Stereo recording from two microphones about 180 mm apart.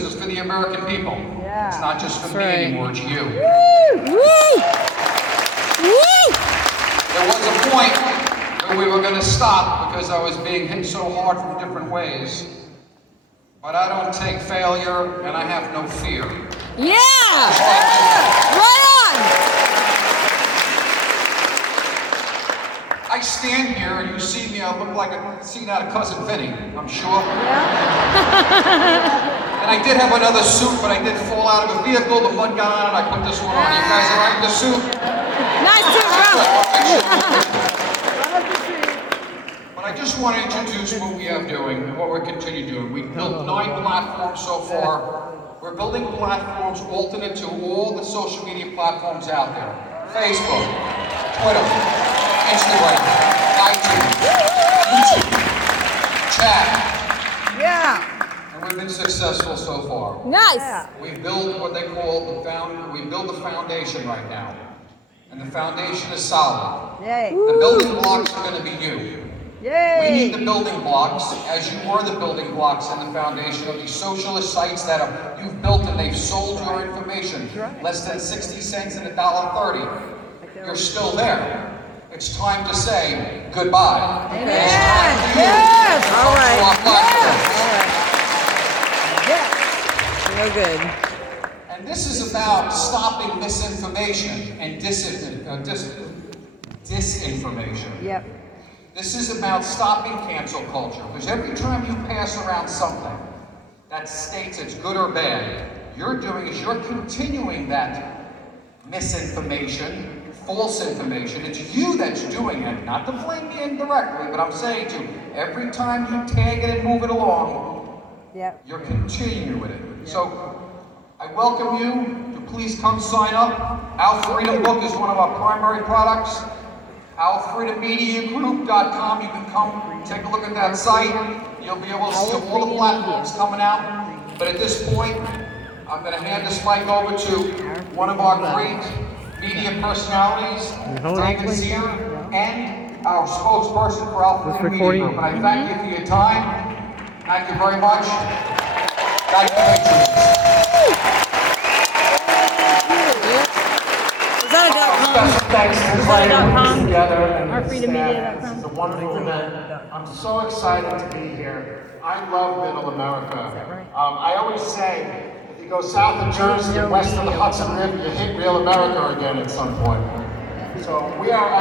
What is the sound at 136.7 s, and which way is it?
A man's voice, 20° left (ahead or behind).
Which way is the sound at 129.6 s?
20° left (ahead or behind).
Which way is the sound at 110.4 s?
20° left (ahead or behind).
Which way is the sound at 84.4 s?
20° left (ahead or behind).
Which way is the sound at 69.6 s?
Centre (ahead or behind).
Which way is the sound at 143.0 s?
20° left (ahead or behind).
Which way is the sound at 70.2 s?
20° left (ahead or behind).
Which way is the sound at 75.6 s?
20° left (ahead or behind).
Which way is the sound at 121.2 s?
20° left (ahead or behind).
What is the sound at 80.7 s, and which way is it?
A man's voice, 20° left (ahead or behind).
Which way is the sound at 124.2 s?
5° right (ahead or behind).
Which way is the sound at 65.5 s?
25° left (ahead or behind).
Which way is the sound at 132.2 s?
15° left (ahead or behind).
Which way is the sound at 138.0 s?
15° left (ahead or behind).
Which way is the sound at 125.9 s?
20° left (ahead or behind).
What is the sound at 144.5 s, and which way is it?
A man's voice, 15° left (ahead or behind).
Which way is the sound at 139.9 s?
20° left (ahead or behind).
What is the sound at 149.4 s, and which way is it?
Speech, 35° left (ahead or behind).